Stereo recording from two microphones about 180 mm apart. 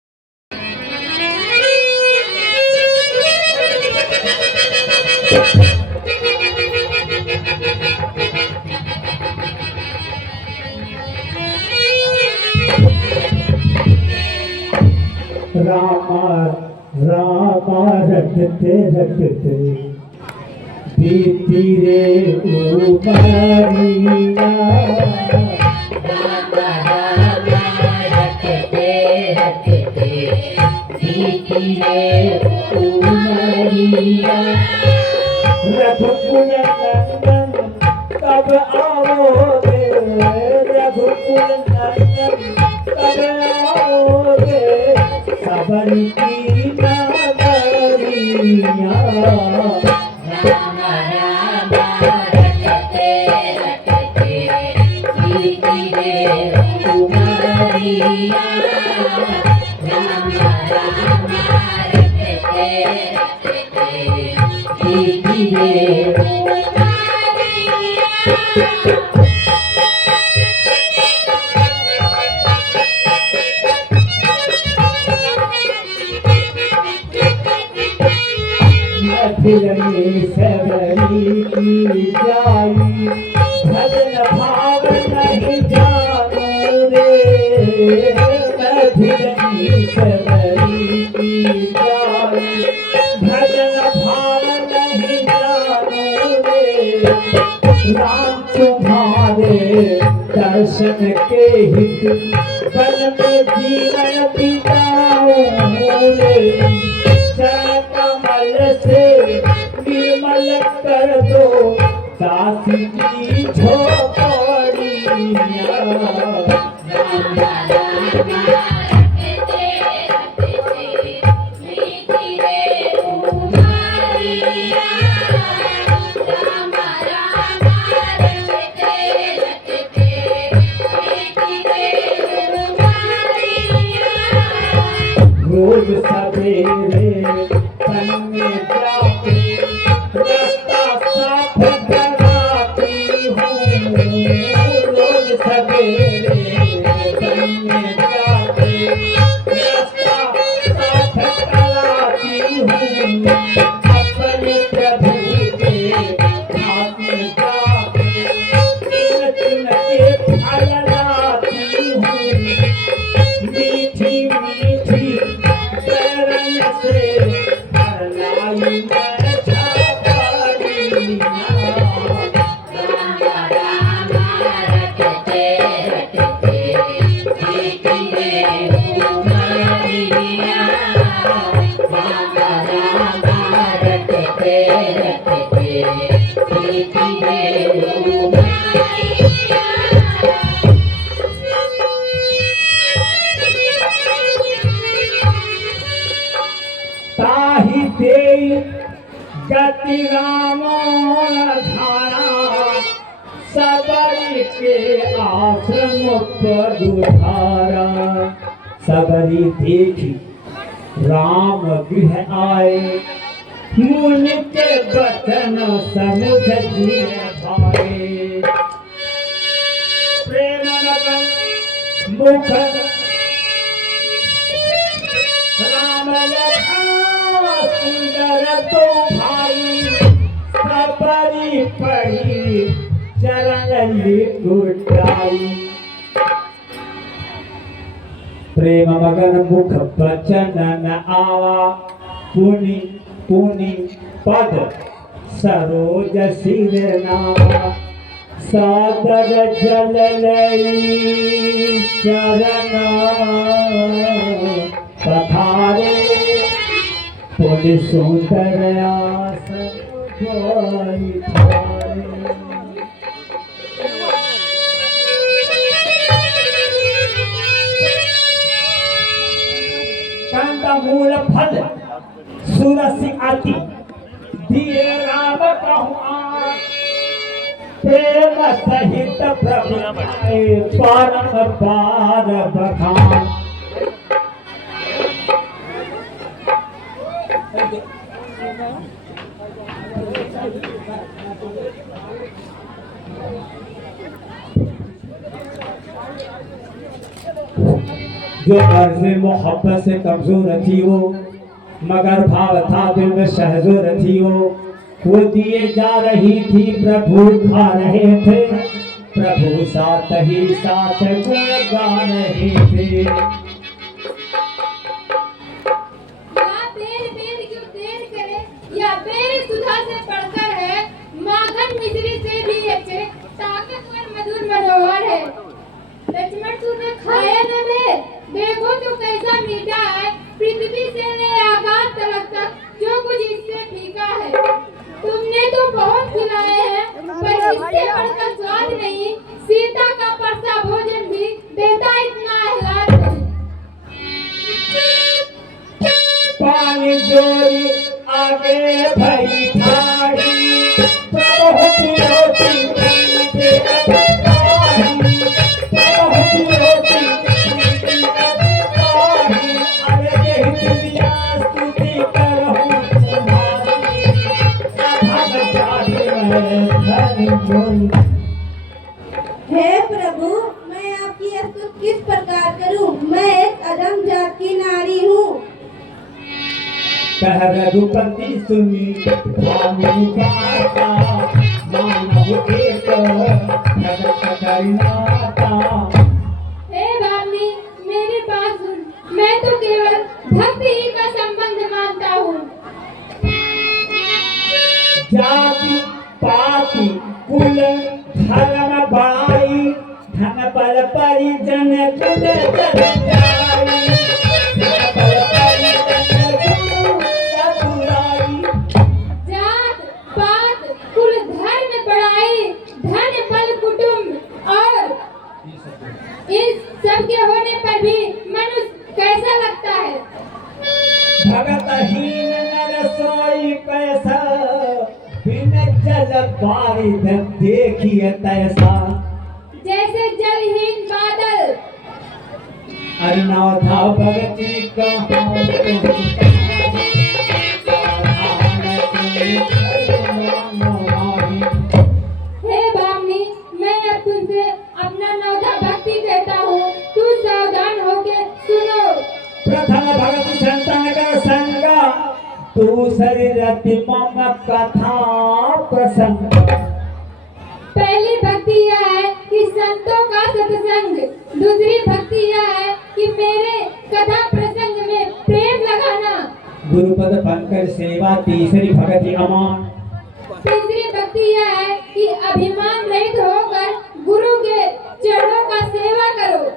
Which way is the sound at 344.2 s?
10° right (ahead or behind).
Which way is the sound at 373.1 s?
10° right (ahead or behind).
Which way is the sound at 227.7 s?
10° right (ahead or behind).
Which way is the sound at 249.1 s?
10° right (ahead or behind).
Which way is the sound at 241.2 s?
45° right (ahead or behind).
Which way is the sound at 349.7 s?
10° right (ahead or behind).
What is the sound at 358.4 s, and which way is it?
Music, 10° right (ahead or behind).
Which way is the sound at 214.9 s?
10° right (ahead or behind).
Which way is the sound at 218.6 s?
10° right (ahead or behind).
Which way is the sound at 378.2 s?
10° right (ahead or behind).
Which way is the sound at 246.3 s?
10° right (ahead or behind).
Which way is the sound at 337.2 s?
10° right (ahead or behind).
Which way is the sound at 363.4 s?
10° right (ahead or behind).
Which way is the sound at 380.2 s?
10° right (ahead or behind).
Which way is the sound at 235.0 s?
10° right (ahead or behind).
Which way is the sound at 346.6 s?
10° right (ahead or behind).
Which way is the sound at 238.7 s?
45° right (ahead or behind).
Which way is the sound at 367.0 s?
10° right (ahead or behind).